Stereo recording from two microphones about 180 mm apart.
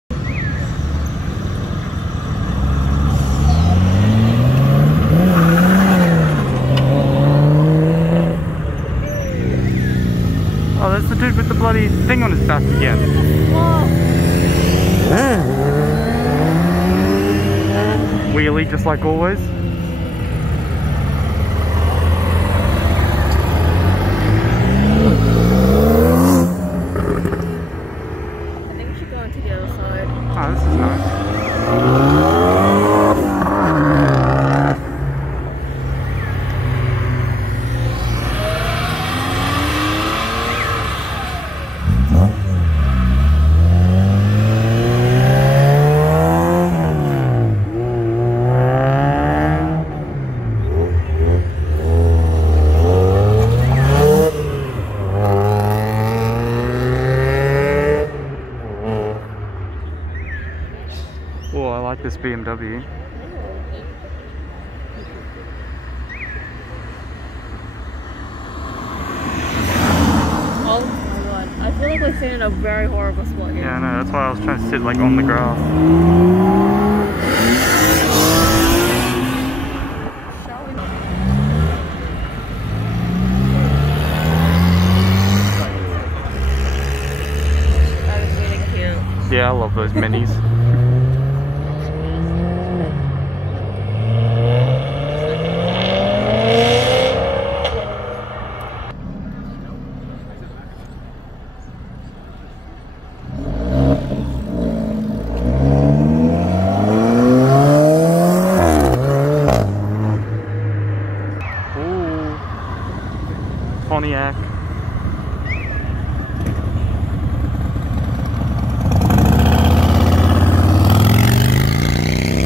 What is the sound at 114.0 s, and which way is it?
Vehicle, 30° right (ahead or behind).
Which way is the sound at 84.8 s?
20° right (ahead or behind).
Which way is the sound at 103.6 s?
25° right (ahead or behind).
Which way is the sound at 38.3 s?
5° right (ahead or behind).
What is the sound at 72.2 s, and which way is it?
Speech, 85° right.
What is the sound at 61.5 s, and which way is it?
Speech, 35° right (ahead or behind).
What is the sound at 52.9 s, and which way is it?
Vehicle, 20° right (ahead or behind).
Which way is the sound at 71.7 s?
45° right (ahead or behind).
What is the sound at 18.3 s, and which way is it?
Music, 5° left (ahead or behind).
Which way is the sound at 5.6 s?
45° right (ahead or behind).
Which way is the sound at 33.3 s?
15° right (ahead or behind).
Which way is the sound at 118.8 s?
15° right (ahead or behind).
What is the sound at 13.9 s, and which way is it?
Vehicle, 90° right.